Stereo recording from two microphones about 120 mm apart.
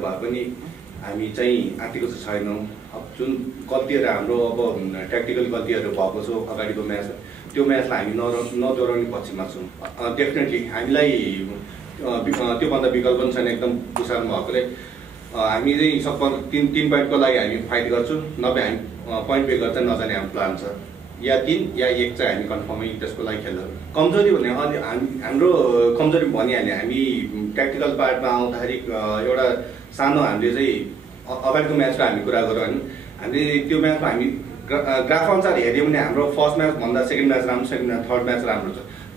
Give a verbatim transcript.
भए पनि हामी चाहिँ आँटेको छैनौँ। अब जुन गल्तीहरू हाम्रो अब ट्याक्टिकल गल्तीहरू भएको छ अगाडिको म्याच, त्यो म्याचलाई हामी न नदोहोऱ्याउने पक्षमा छौँ। डेफिनेटली हामीलाई त्योभन्दा विकल्प पनि छैन। एकदम पुसार भएकोले हामी चाहिँ सब तिन तिन पोइन्टको लागि हामी फाइट गर्छौँ, नभए हामी पोइन्ट पे गर्दा नजाने हाम्रो प्लान छ। या तिन या एक चाहिँ हामी कन्फर्मै त्यसको लागि खेल्छौँ। कमजोरी भने अलि हामी हाम्रो कमजोरी भनिहाल्यो। हामी ट्याक्टिकल पार्टमा आउँदाखेरि एउटा सानो हामीले चाहिँ अगाडिको म्याचको हामी कुरा गऱ्यौँ भने हामीले त्यो म्याचमा हामी ग्राफ अनुसार हेऱ्यौँ भने हाम्रो फर्स्ट म्याच भन्दा सेकेन्ड म्याच राम्रो, सेकेन्ड म्याच थर्ड म्याच राम्रो छ।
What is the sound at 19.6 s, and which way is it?
A man's voice, 15° left (ahead or behind).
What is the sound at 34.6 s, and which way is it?
A man's voice, 15° left (ahead or behind).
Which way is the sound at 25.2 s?
15° left (ahead or behind).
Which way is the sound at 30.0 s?
15° left (ahead or behind).